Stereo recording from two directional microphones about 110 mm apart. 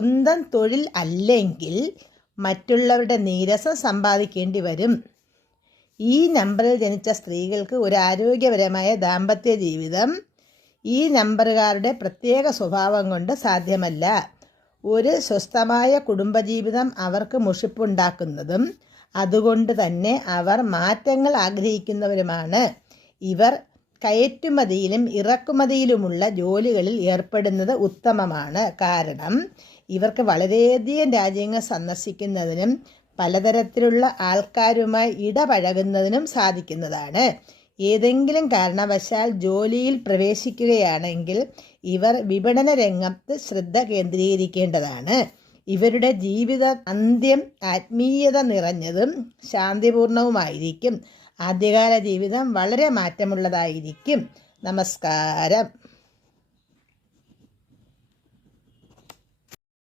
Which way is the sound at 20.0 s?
40° left (ahead or behind).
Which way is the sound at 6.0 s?
35° left (ahead or behind).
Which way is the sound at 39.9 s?
35° left (ahead or behind).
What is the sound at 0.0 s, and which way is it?
Speech, 25° left (ahead or behind).